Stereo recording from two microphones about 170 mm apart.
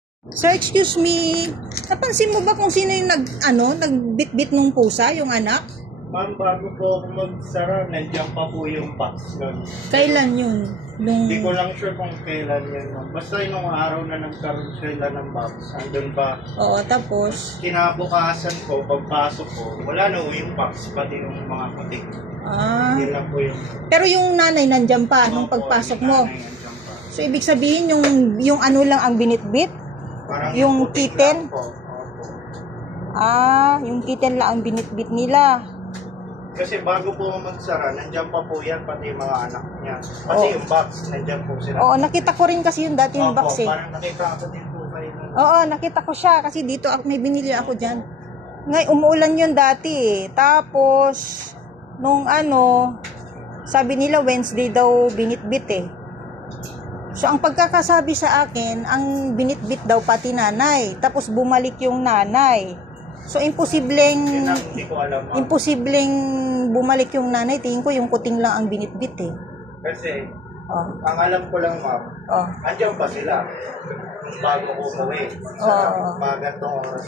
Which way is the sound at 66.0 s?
60° right (ahead or behind).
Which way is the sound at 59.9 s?
60° right (ahead or behind).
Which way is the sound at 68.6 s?
15° right (ahead or behind).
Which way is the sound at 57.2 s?
60° right (ahead or behind).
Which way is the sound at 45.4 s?
55° right (ahead or behind).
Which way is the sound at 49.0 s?
60° right (ahead or behind).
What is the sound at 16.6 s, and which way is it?
A woman's voice, 90° right.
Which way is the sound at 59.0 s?
15° right (ahead or behind).